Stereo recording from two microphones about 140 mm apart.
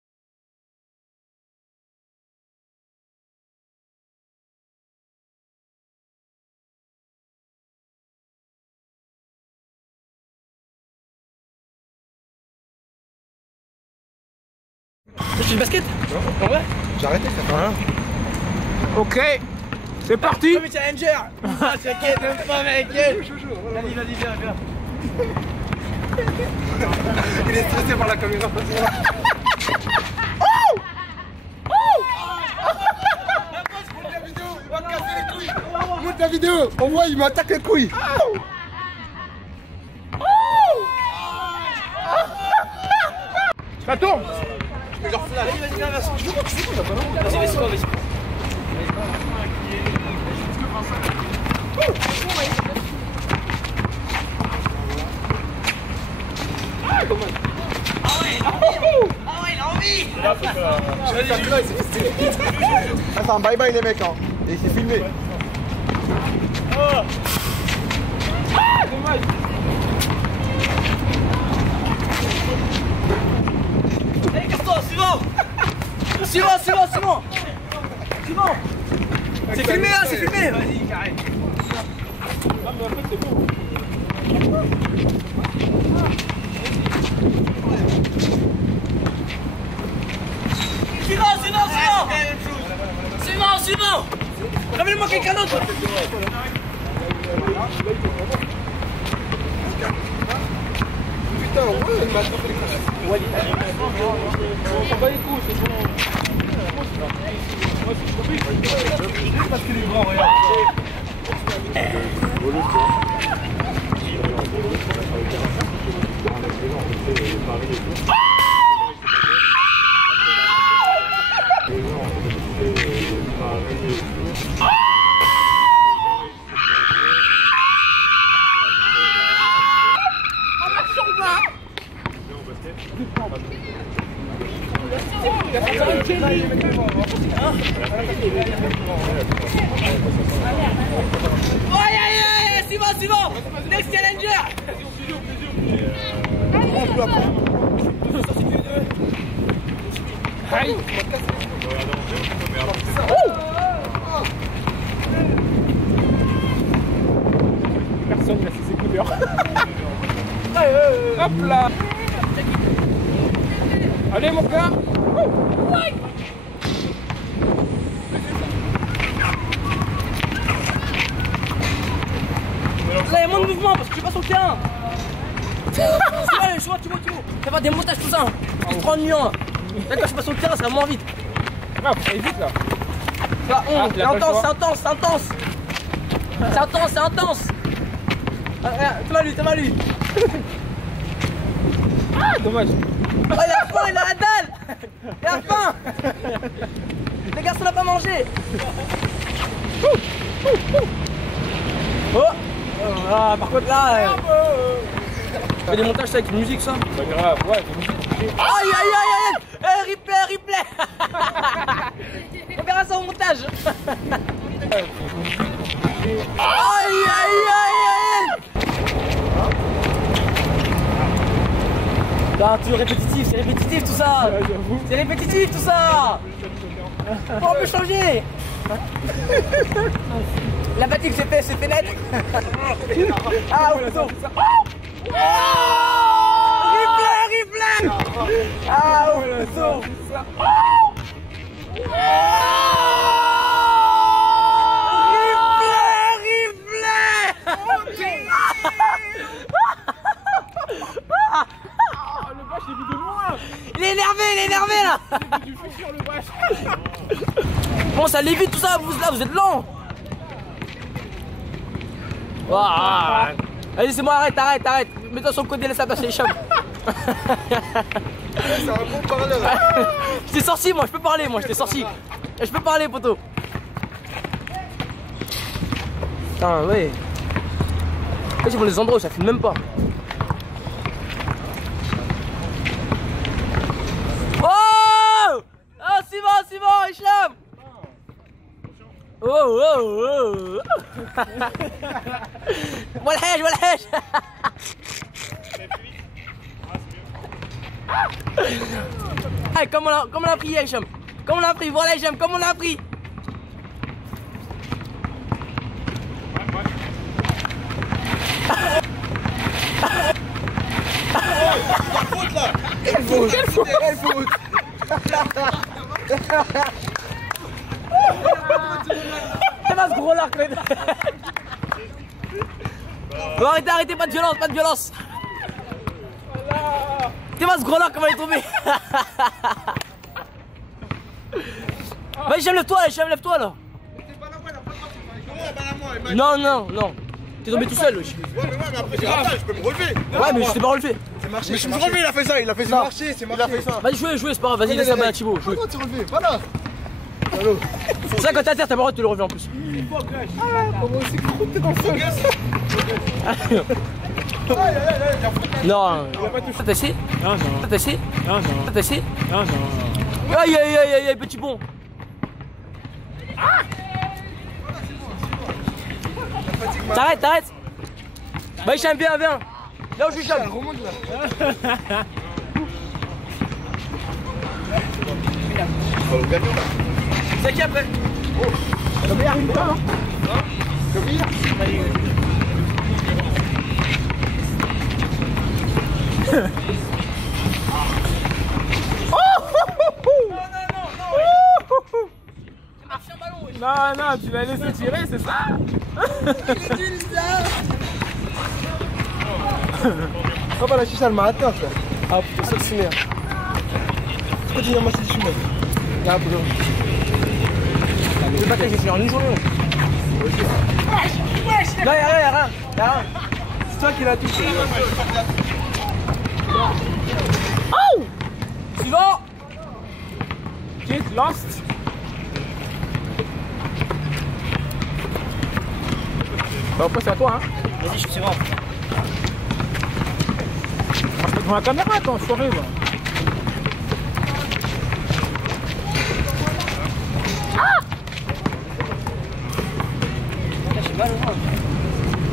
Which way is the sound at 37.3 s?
25° right (ahead or behind).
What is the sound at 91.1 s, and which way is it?
Hubbub, 5° right (ahead or behind).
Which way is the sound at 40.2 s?
Centre (ahead or behind).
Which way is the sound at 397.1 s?
10° right (ahead or behind).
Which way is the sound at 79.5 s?
Centre (ahead or behind).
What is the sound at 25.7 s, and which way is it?
Speech, 5° right (ahead or behind).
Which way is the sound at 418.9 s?
20° left (ahead or behind).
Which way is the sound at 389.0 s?
5° left (ahead or behind).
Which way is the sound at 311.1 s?
10° left (ahead or behind).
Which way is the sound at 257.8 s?
Centre (ahead or behind).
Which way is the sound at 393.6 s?
10° left (ahead or behind).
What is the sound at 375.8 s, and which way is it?
Vehicle, 10° left (ahead or behind).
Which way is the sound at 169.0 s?
5° right (ahead or behind).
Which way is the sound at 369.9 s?
5° right (ahead or behind).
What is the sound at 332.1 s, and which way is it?
Speech, centre (ahead or behind).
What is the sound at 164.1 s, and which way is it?
Speech, centre (ahead or behind).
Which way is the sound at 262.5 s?
Centre (ahead or behind).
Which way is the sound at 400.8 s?
5° right (ahead or behind).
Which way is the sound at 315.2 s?
15° right (ahead or behind).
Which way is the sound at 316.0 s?
15° right (ahead or behind).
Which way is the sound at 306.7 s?
10° right (ahead or behind).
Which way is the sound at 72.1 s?
Centre (ahead or behind).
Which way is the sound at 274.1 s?
10° left (ahead or behind).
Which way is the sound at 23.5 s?
5° right (ahead or behind).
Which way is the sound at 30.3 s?
Centre (ahead or behind).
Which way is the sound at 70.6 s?
Centre (ahead or behind).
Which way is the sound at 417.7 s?
Centre (ahead or behind).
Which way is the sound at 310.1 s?
5° right (ahead or behind).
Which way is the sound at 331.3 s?
Centre (ahead or behind).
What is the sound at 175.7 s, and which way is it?
Music, centre (ahead or behind).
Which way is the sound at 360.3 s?
5° right (ahead or behind).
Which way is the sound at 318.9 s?
10° left (ahead or behind).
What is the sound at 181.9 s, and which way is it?
Run, 5° left (ahead or behind).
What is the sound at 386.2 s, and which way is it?
Speech, 5° left (ahead or behind).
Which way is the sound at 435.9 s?
10° left (ahead or behind).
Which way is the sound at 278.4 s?
5° left (ahead or behind).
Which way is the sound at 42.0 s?
Centre (ahead or behind).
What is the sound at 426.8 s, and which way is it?
Speech, centre (ahead or behind).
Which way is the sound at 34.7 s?
5° right (ahead or behind).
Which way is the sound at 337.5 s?
10° left (ahead or behind).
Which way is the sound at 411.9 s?
15° left (ahead or behind).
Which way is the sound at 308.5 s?
5° left (ahead or behind).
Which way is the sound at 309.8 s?
5° left (ahead or behind).